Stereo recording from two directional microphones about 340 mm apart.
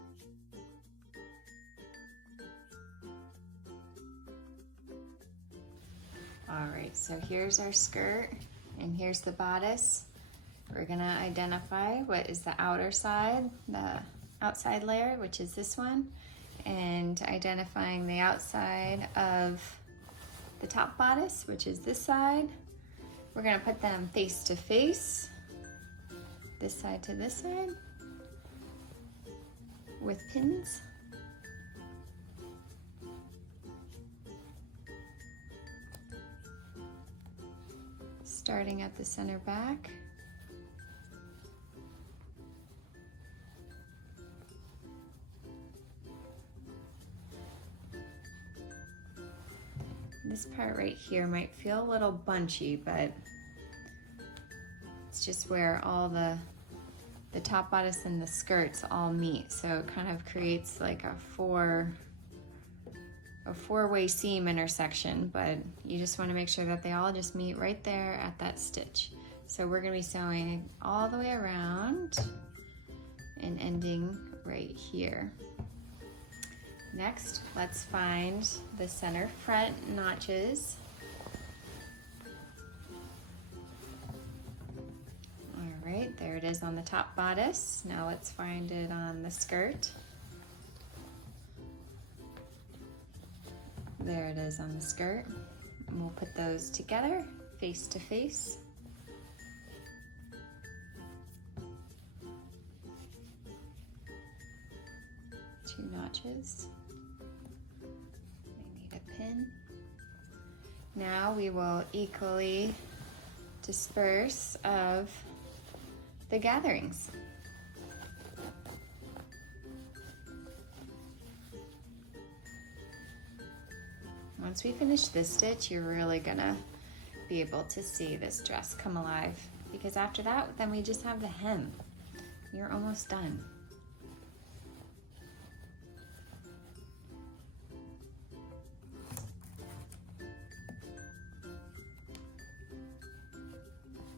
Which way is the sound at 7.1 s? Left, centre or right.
Centre.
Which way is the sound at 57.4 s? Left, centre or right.
Right.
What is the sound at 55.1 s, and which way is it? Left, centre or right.
A woman's voice, right.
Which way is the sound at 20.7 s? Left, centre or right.
Right.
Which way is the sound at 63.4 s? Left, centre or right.
Centre.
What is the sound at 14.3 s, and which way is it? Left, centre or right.
Speech, centre.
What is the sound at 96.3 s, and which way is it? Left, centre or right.
Speech, right.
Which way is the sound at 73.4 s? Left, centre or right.
Centre.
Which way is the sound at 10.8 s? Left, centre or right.
Centre.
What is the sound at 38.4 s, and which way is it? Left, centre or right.
A woman's voice, right.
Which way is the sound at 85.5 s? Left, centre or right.
Right.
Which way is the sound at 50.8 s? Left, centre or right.
Right.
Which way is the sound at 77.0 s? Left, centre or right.
Right.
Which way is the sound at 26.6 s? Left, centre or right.
Centre.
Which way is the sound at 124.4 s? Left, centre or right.
Right.